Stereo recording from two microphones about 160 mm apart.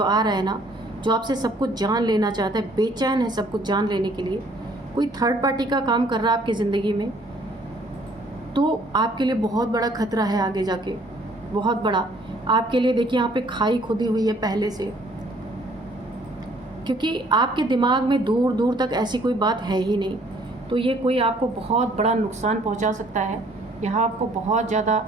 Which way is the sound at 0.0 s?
25° right (ahead or behind).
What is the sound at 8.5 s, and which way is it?
A woman's voice, 30° right (ahead or behind).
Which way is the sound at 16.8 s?
30° right (ahead or behind).